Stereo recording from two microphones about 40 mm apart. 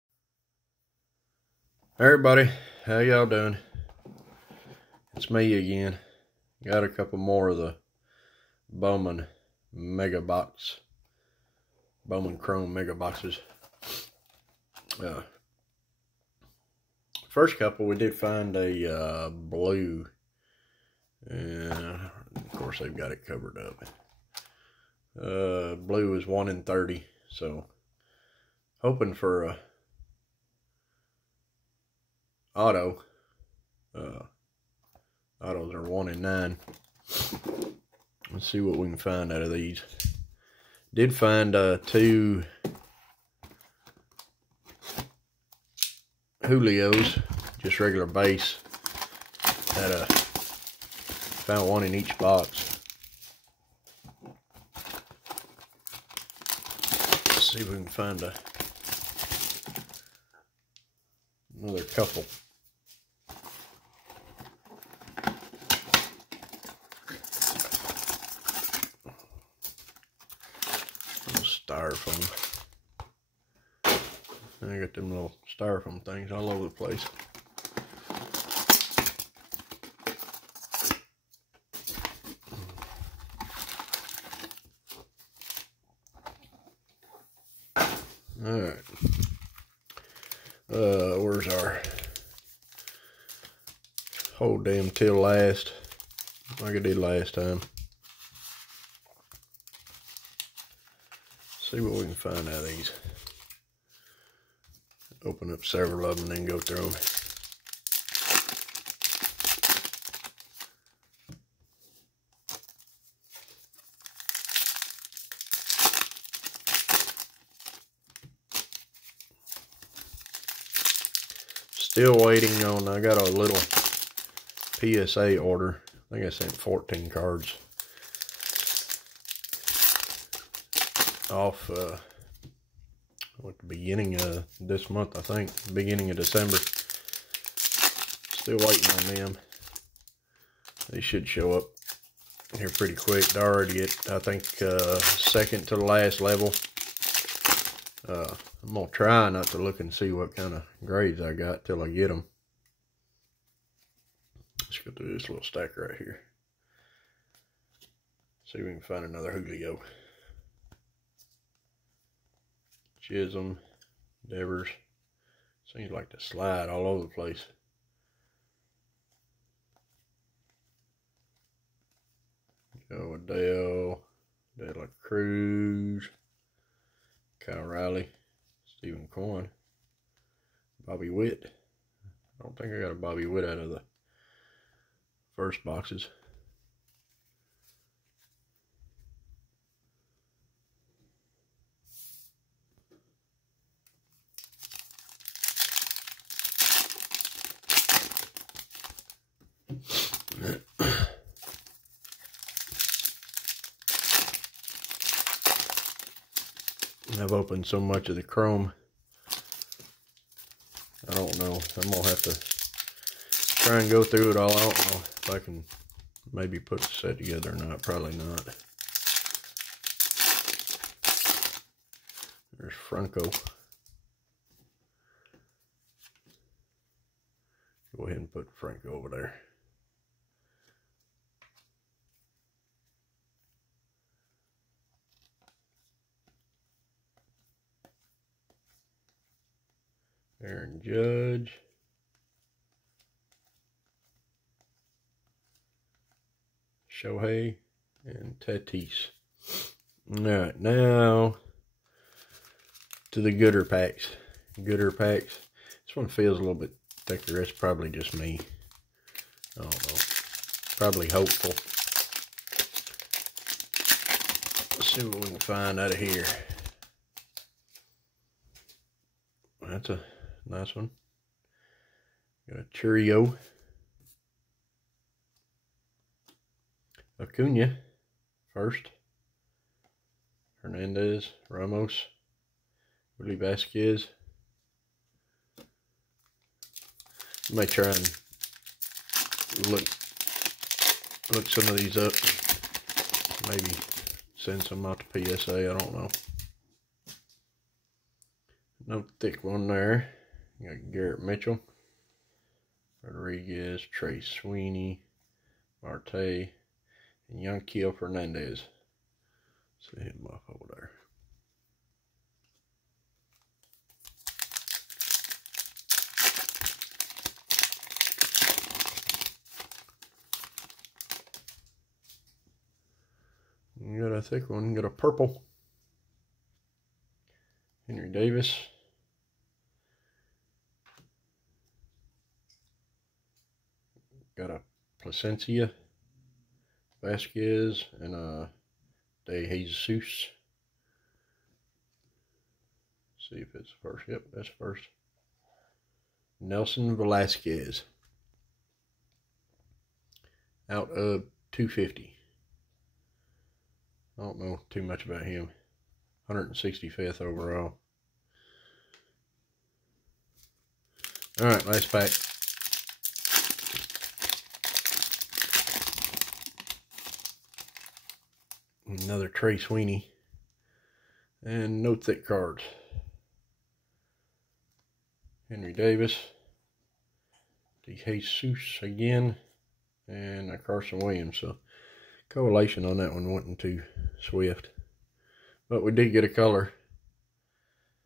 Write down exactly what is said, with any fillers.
Hey everybody, how y'all doing? It's me again. Got a couple more of the Bowman Mega Box, Bowman Chrome Mega Boxes. Uh, first couple, we did find a uh, blue, and of course they've got it covered up. Uh, blue is one in thirty, so hoping for a auto. Uh, autos are one in nine. Let's see what we can find out of these. Did find uh, two Julios, just regular base. Had a found one in each box. Let's see if we can find a another couple. Styrofoam. I got them little styrofoam things all over the place. All right. Uh, where's our hold damn till last, like I did last time. See what we can find out of these. Open up several of them and then go through them. Still waiting on, I got a little P S A order. I think I sent fourteen cards off uh, at the beginning of this month, I think, beginning of December. Still waiting on them. They should show up here pretty quick. They're already at, I think, uh, second to the last level. Uh, I'm gonna try not to look and see what kind of grades I got till I get them. Let's go through this little stack right here. See if we can find another Julio. Chisholm, Devers. Seems like to slide all over the place. Joe Adele, De La Cruz, Kyle Riley, Stephen Coyne, Bobby Witt. I don't think I got a Bobby Witt out of the first boxes. I've opened so much of the chrome, I don't know. I'm gonna have to try and go through it all. I don't know if I can maybe put the set together or not. Probably not. There's Franco. Go ahead and put Franco over there. Aaron Judge. Shohei and Tatis. Alright, now to the gooder packs. Gooder packs. This one feels a little bit thicker. That's probably just me. I don't know. Probably hopeful. Let's see what we can find out of here. That's a nice one. Got a Churio. Acuna first. Hernandez, Ramos, Willie Vasquez. I may try and look look some of these up. Maybe send some out to P S A. I don't know. No thick one there. You got Garrett Mitchell, Rodriguez, Trey Sweeney, Marte, and Yanquiel Fernandez. See him off over there. You got a thick one. You got a purple. Henry Davis. Got a Placencia, Vasquez, and a De Jesus. See if it's first. Yep, that's first. Nelson Velasquez. Out of two fifty. I don't know too much about him. one hundred sixty-fifth overall. Alright, last pack. Another Trey Sweeney. And no thick cards. Henry Davis. De Jesus again. And a Carson Williams. So correlation on that one wasn't too swift. But we did get a color.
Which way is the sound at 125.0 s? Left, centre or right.
Centre.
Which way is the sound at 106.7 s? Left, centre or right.
Centre.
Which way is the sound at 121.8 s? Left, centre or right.
Centre.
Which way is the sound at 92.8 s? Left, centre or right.
Centre.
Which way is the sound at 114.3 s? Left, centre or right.
Centre.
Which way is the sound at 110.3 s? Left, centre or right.
Centre.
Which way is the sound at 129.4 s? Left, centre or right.
Centre.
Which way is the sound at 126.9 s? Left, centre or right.
Left.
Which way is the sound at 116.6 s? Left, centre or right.
Centre.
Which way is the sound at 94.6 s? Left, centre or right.
Centre.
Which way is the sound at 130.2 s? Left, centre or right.
Centre.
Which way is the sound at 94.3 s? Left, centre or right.
Centre.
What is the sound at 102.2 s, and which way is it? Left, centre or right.
Speech, left.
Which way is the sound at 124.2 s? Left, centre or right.
Centre.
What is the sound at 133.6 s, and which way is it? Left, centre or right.
Speech, centre.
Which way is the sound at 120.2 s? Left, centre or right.
Centre.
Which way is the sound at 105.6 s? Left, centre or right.
Centre.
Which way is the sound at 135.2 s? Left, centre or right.
Centre.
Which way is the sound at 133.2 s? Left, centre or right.
Left.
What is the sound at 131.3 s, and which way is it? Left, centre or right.
Speech, centre.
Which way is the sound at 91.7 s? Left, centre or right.
Centre.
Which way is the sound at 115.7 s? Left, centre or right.
Centre.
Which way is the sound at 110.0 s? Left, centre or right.
Centre.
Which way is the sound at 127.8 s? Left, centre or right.
Centre.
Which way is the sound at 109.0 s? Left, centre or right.
Centre.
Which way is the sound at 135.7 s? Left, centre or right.
Centre.